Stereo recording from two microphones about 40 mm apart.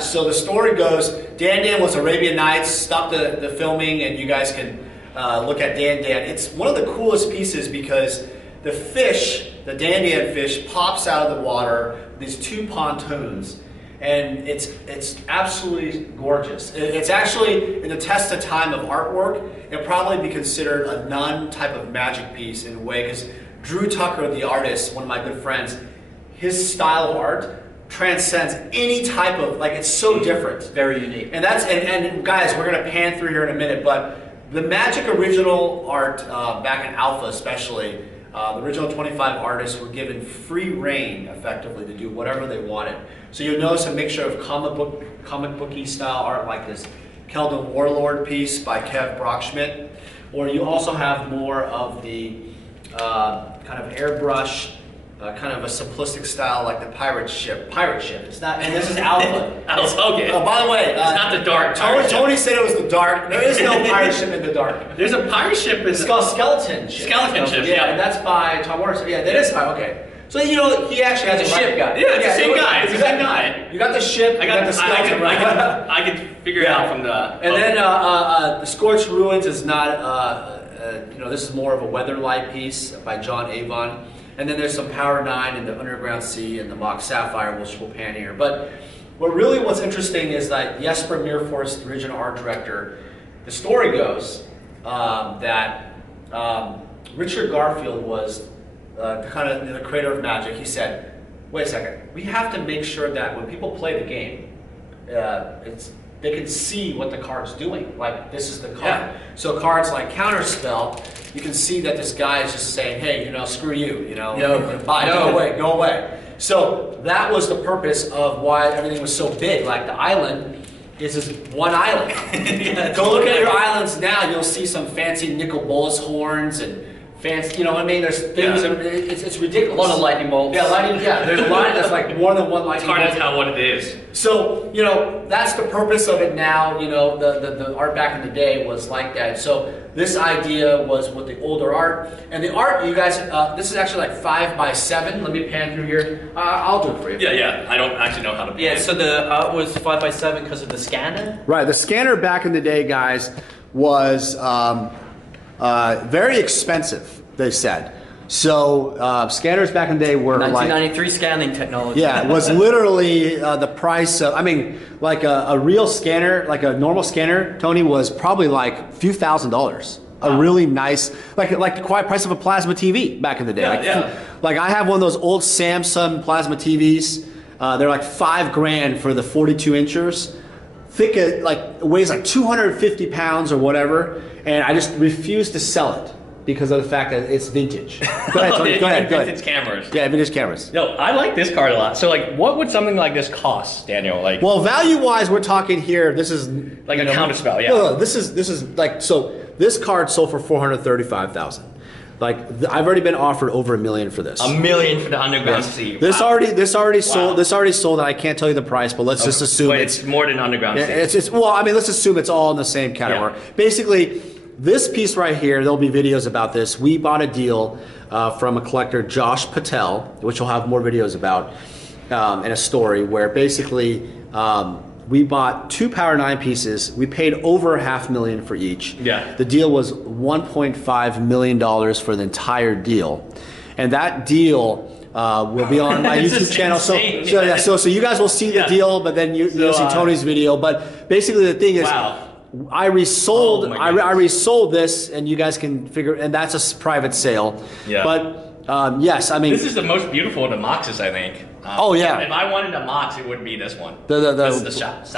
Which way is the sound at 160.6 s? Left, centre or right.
Right.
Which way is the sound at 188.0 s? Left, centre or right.
Left.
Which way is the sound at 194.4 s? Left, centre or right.
Centre.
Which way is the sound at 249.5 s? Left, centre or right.
Left.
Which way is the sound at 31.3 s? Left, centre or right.
Centre.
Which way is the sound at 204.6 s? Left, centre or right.
Left.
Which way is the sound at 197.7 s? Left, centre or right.
Centre.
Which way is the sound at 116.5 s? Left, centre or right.
Centre.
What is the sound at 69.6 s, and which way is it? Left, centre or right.
A woman's voice, centre.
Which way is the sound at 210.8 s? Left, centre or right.
Centre.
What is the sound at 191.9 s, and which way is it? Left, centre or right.
Speech, left.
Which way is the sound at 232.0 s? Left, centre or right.
Centre.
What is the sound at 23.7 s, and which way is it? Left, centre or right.
A man's voice, centre.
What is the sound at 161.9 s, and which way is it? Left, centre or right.
A man's voice, centre.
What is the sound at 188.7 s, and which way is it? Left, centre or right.
A man's voice, centre.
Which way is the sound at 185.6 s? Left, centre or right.
Centre.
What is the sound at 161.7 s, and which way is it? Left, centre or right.
A man's voice, right.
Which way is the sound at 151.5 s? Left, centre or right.
Left.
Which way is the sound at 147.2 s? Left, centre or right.
Centre.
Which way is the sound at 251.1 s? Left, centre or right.
Centre.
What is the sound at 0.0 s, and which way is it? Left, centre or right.
A man's voice, centre.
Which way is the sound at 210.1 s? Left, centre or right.
Left.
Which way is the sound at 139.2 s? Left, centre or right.
Centre.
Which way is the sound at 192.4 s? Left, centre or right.
Left.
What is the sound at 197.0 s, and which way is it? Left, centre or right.
Speech, left.